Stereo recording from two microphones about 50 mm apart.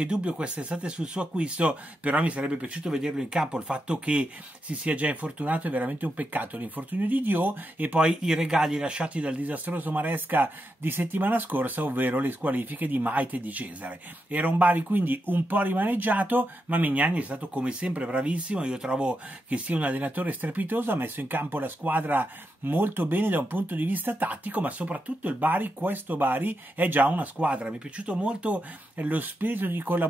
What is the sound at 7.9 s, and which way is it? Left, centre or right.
Speech, centre.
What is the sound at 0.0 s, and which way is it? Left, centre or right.
Speech, right.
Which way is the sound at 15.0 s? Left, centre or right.
Right.